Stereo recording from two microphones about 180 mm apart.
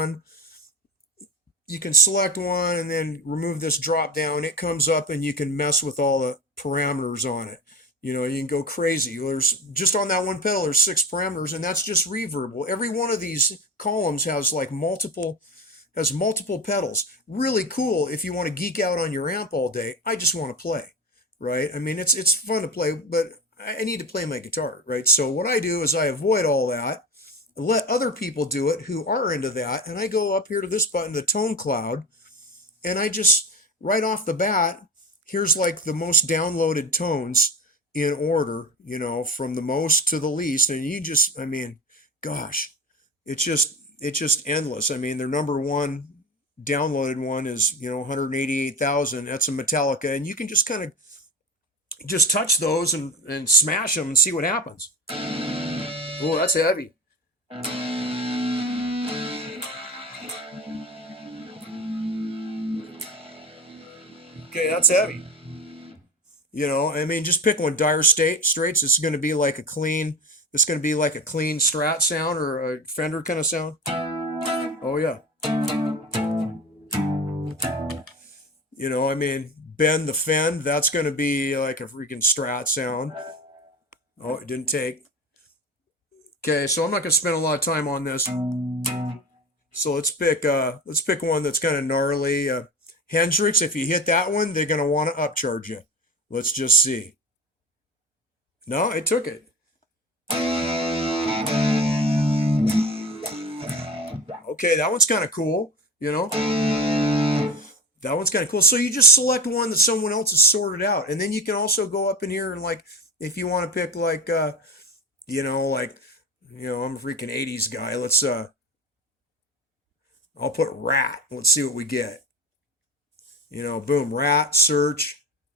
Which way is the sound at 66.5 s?
50° left (ahead or behind).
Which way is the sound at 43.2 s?
50° left (ahead or behind).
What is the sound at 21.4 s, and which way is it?
Speech, 55° left (ahead or behind).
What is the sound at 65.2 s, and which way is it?
Music, 30° right (ahead or behind).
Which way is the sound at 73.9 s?
30° right (ahead or behind).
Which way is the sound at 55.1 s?
30° right (ahead or behind).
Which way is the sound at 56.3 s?
55° left (ahead or behind).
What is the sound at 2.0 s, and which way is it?
Speech, 60° left (ahead or behind).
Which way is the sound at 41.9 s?
50° left (ahead or behind).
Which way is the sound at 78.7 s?
55° left (ahead or behind).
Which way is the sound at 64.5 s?
55° left (ahead or behind).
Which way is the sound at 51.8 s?
55° left (ahead or behind).